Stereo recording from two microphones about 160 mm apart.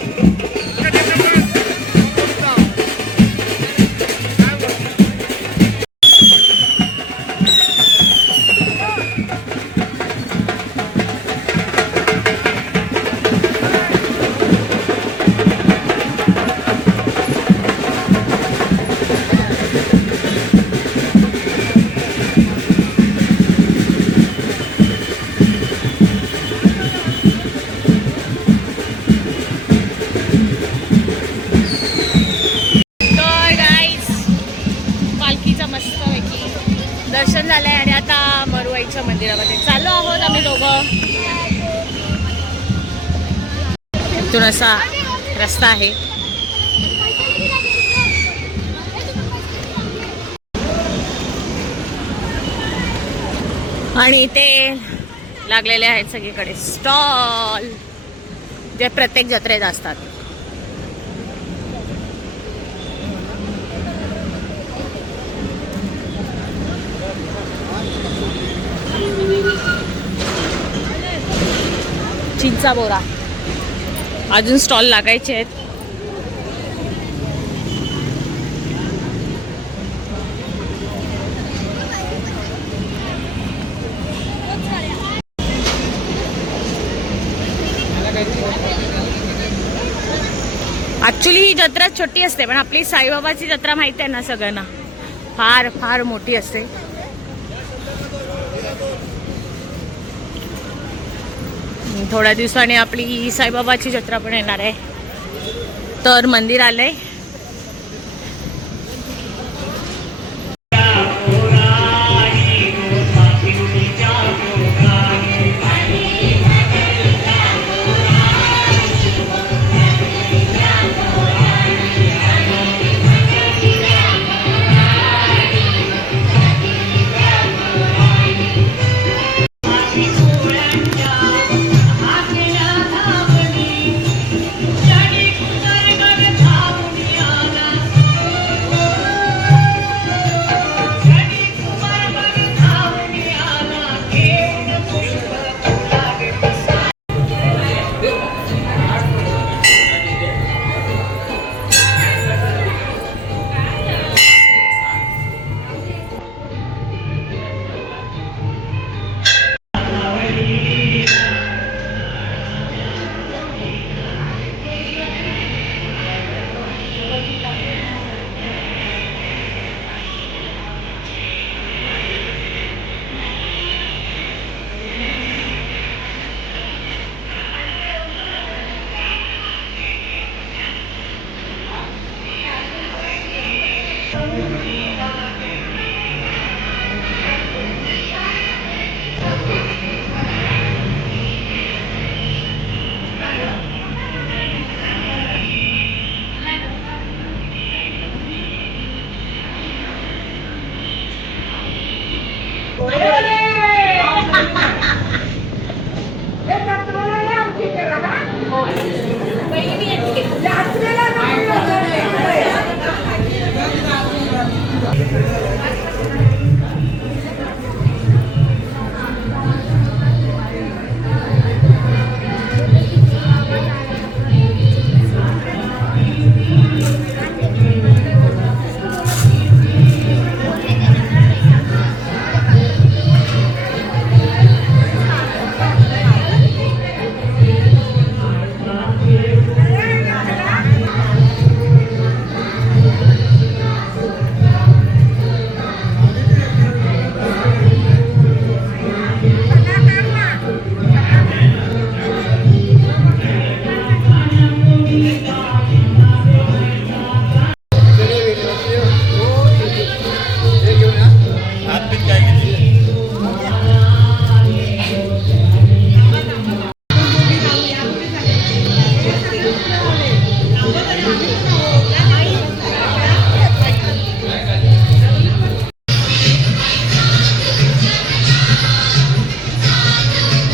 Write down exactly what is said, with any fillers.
दर्शन झालंय आणि आता मरुआईच्या मंदिरामध्ये चाललो आहोत आम्ही दोघं. इथून असा रस्ता आहे. आणि इथे लागलेले आहेत सगळीकडे स्टॉल जे प्रत्येक जत्रेत असतात. चिंचा बोरा अजून स्टॉल लागायचे आहेत. ऍक्च्युली ही जत्रा छोटी असते पण आपली साईबाबाची जत्रा माहिती आहे ना सगळ्यांना, फार फार मोठी असते. थोड्या दिवसांनी आपली साईबाबाची जत्रा पण येणार आहे. तर मंदिर आलंय.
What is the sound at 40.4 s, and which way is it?
Music, 30° left (ahead or behind).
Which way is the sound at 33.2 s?
10° left (ahead or behind).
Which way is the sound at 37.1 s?
15° left (ahead or behind).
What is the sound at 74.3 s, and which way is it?
Speech, 30° left (ahead or behind).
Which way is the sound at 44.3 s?
20° left (ahead or behind).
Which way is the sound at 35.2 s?
5° left (ahead or behind).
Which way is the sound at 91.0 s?
20° left (ahead or behind).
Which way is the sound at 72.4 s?
25° left (ahead or behind).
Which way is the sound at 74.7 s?
5° left (ahead or behind).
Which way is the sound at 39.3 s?
15° left (ahead or behind).